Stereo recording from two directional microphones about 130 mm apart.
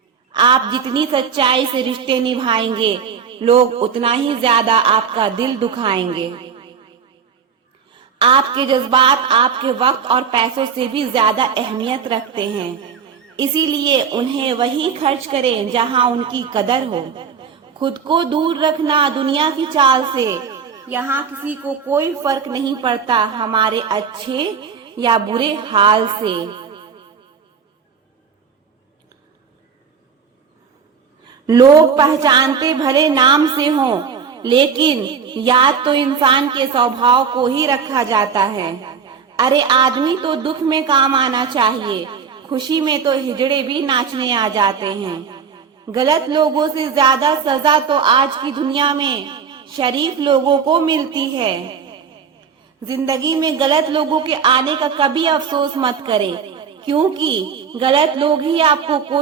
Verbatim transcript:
आप जितनी सच्चाई से रिश्ते निभाएंगे, लोग उतना ही ज्यादा आपका दिल दुखाएंगे। आपके जज्बात आपके वक्त और पैसों से भी ज्यादा अहमियत रखते हैं, इसीलिए उन्हें वहीं खर्च करें जहां उनकी कदर हो। खुद को दूर रखना दुनिया की चाल से, यहाँ किसी को कोई फर्क नहीं पड़ता हमारे अच्छे या बुरे हाल से। लोग पहचानते भले नाम से हों, लेकिन याद तो इंसान के स्वभाव को ही रखा जाता है। अरे आदमी तो दुख में काम आना चाहिए, खुशी में तो हिजड़े भी नाचने आ जाते हैं। गलत लोगों से ज्यादा सजा तो आज की दुनिया में शरीफ लोगों को मिलती है। जिंदगी में गलत लोगों के आने का कभी अफसोस मत करें, क्योंकि गलत लोग ही आपको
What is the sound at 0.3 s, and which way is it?
A woman's voice, 40° right (ahead or behind).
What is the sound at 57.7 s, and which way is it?
A woman's voice, 40° right (ahead or behind).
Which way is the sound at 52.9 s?
25° right (ahead or behind).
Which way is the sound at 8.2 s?
40° right (ahead or behind).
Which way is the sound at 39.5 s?
35° right (ahead or behind).